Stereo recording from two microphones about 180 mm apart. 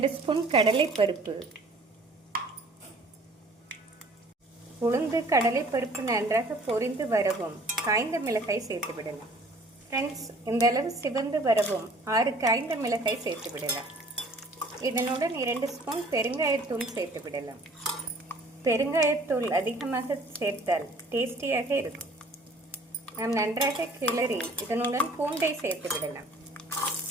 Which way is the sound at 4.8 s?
15° right (ahead or behind).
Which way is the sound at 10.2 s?
20° right (ahead or behind).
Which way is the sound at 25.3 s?
15° right (ahead or behind).